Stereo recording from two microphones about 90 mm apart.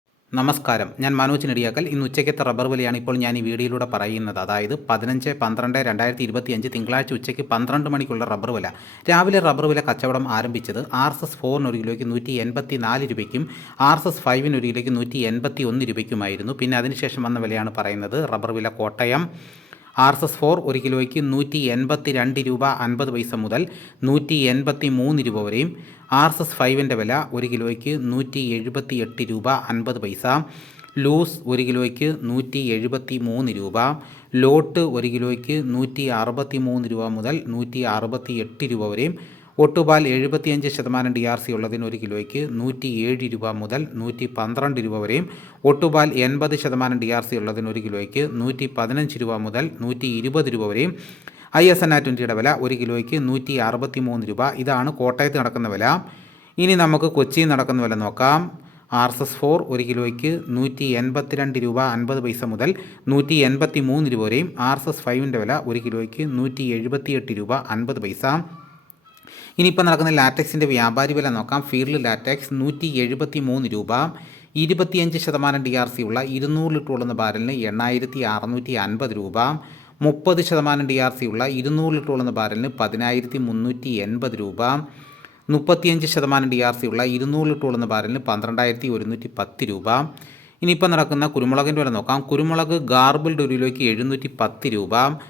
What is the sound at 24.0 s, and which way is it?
Speech, 25° left (ahead or behind).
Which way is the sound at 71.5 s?
30° left (ahead or behind).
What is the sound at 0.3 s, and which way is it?
A man's voice, 20° left (ahead or behind).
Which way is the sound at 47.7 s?
25° left (ahead or behind).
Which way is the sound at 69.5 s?
30° left (ahead or behind).